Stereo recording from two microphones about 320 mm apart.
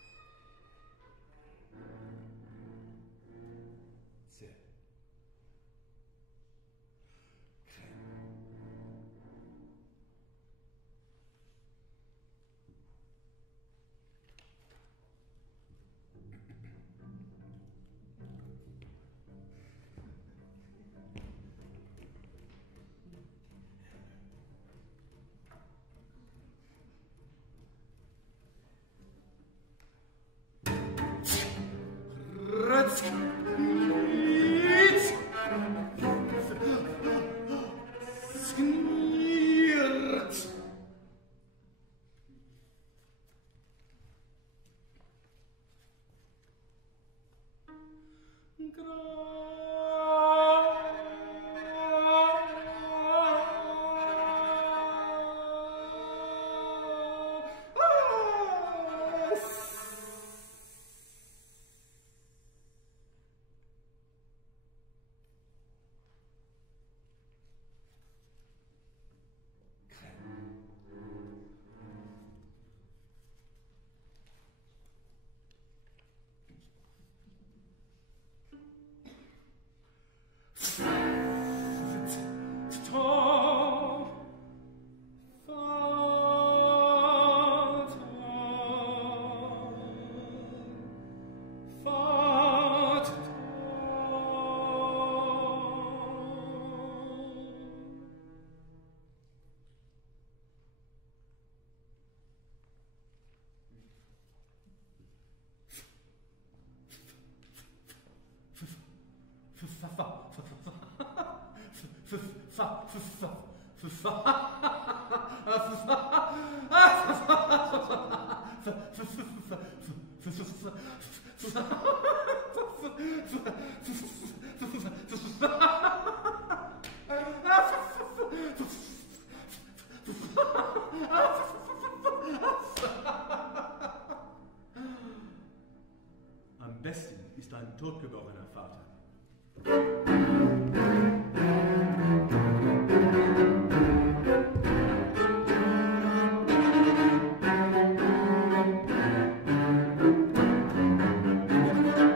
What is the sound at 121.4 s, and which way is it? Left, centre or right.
Chuckle, left.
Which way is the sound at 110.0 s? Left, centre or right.
Left.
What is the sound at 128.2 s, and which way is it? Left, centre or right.
Chuckle, left.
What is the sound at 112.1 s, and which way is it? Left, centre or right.
Chuckle, left.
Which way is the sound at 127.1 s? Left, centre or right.
Centre.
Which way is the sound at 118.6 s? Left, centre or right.
Left.